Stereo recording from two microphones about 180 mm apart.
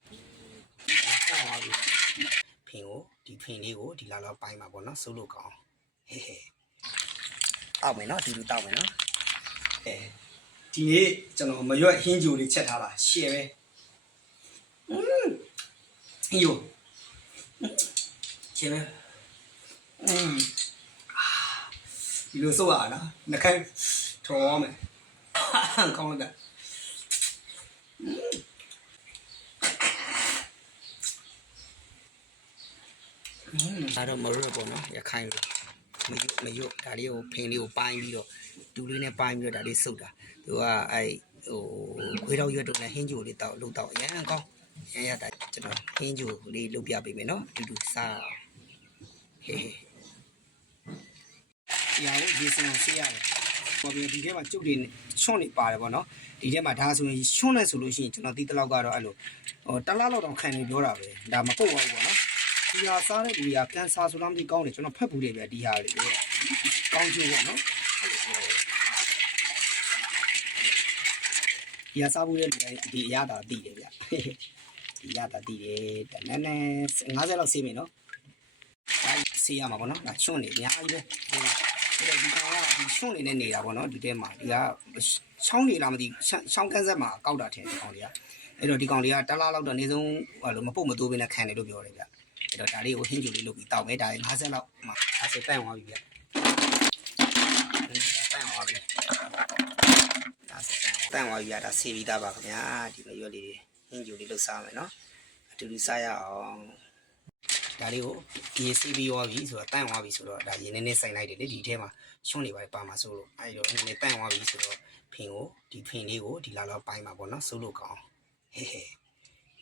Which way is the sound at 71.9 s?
50° left (ahead or behind).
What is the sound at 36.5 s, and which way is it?
Speech, 70° left (ahead or behind).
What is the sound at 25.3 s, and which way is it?
Cough, 10° left (ahead or behind).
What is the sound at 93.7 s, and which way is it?
Speech, 45° left (ahead or behind).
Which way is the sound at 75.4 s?
35° left (ahead or behind).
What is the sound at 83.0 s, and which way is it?
Speech, 45° left (ahead or behind).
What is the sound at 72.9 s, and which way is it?
Speech, 35° left (ahead or behind).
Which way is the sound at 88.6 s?
45° left (ahead or behind).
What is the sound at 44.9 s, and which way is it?
Speech, 65° left (ahead or behind).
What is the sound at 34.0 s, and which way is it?
Speech, 65° left (ahead or behind).